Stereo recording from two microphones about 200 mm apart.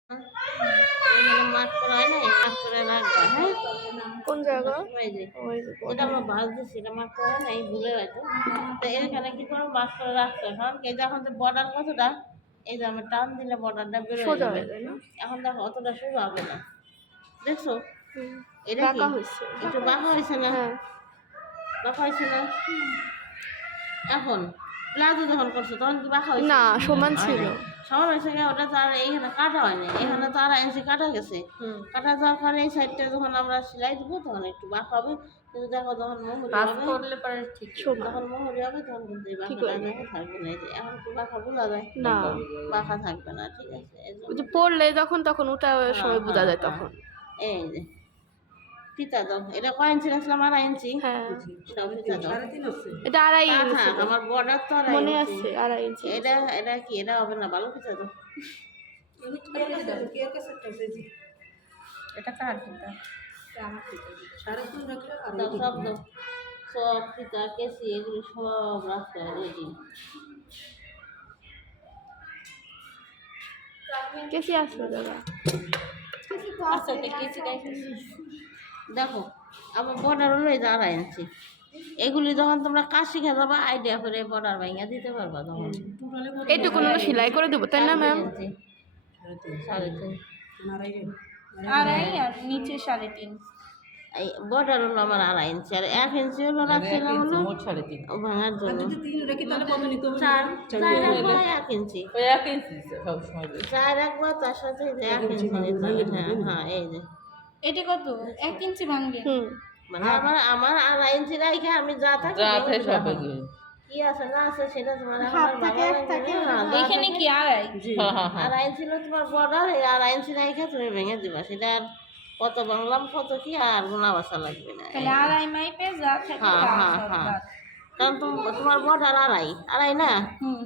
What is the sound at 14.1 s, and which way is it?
A woman's voice, 10° right (ahead or behind).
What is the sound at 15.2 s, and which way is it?
A woman's voice, 40° left (ahead or behind).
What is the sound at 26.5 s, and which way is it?
A woman's voice, 45° right (ahead or behind).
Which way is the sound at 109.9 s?
35° left (ahead or behind).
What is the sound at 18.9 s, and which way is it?
Speech, 25° right (ahead or behind).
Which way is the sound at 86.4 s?
50° right (ahead or behind).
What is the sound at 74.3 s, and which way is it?
A woman's voice, 40° right (ahead or behind).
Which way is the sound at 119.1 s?
45° left (ahead or behind).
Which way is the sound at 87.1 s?
50° right (ahead or behind).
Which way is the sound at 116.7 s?
25° left (ahead or behind).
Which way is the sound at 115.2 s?
55° left (ahead or behind).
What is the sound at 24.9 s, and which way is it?
A woman's voice, 45° left (ahead or behind).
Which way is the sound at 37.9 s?
35° right (ahead or behind).